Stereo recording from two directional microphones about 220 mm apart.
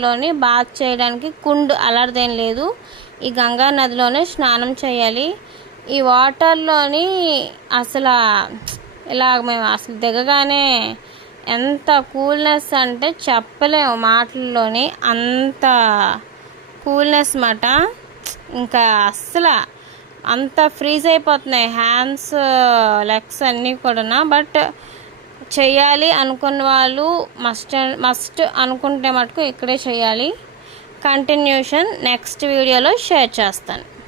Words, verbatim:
లోని బాత్ చేయడానికి కుండ్ అలాంటిదేం లేదు. ఈ గంగా నదిలోనే స్నానం చేయాలి. ఈ వాటర్లోని అసలు ఇలా మేము అసలు దిగగానే ఎంత కూల్నెస్ అంటే చెప్పలేము మాటల్లోని, అంత కూల్నెస్ మాట. ఇంకా అస్సలు అంత ఫ్రీజ్ అయిపోతున్నాయి హ్యాండ్స్ లెగ్స్ అన్నీ కూడా. బట్ చేయాలి అనుకున్న వాళ్ళు మస్ట్ మస్ట్ అనుకుంటే మటుకు ఇక్కడే చేయాలి. కంటిన్యూషన్ నెక్స్ట్ వీడియోలో షేర్ చేస్తాను.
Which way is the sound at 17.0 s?
35° right (ahead or behind).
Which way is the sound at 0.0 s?
20° right (ahead or behind).